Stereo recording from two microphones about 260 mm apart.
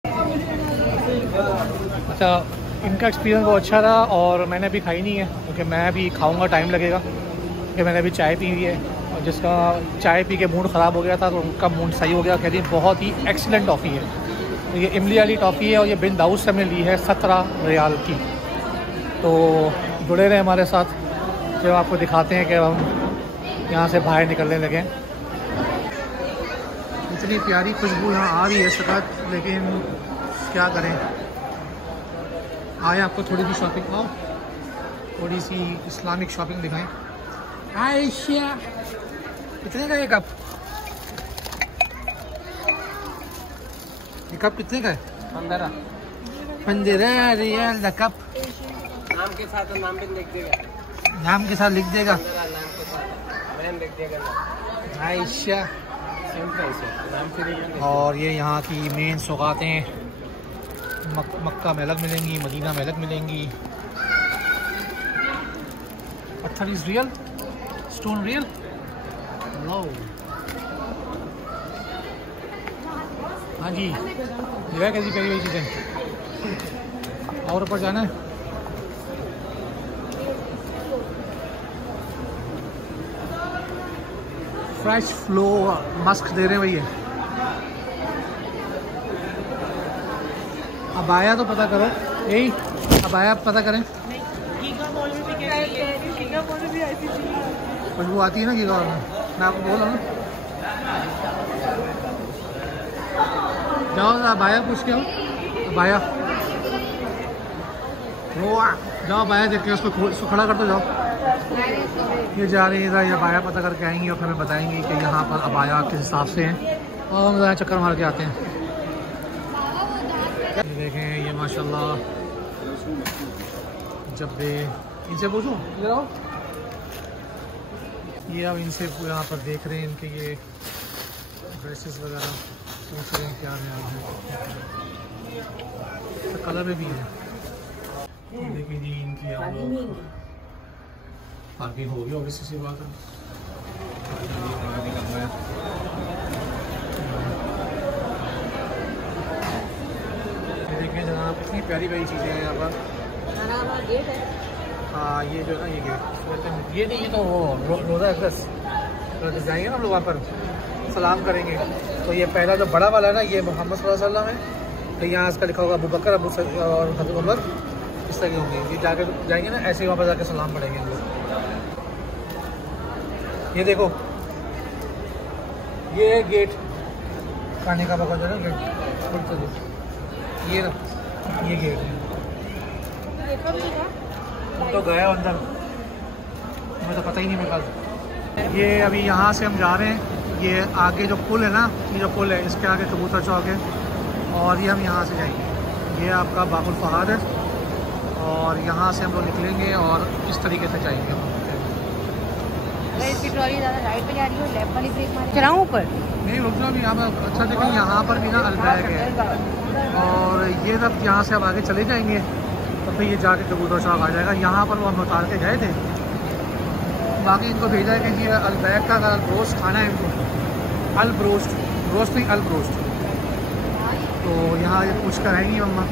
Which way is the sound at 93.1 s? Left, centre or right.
Centre.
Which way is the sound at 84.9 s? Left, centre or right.
Centre.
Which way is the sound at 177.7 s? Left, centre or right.
Centre.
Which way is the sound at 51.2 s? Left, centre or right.
Centre.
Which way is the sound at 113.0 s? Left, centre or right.
Centre.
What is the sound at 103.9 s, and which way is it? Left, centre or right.
Speech, centre.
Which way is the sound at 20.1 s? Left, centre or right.
Centre.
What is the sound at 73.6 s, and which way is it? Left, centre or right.
Speech, centre.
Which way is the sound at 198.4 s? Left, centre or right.
Centre.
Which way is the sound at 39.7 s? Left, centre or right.
Centre.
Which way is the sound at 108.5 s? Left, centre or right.
Centre.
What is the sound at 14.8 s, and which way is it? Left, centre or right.
Speech, centre.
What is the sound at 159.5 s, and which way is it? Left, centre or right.
Speech, centre.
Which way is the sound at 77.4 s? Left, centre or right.
Centre.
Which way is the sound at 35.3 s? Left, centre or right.
Centre.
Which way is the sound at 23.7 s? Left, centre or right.
Centre.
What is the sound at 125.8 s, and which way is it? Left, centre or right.
Speech, centre.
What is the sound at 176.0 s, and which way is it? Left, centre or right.
Speech, centre.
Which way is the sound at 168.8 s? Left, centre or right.
Centre.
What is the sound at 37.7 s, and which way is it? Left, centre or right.
Speech, centre.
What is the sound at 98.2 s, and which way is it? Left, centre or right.
Speech, centre.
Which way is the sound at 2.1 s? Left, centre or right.
Centre.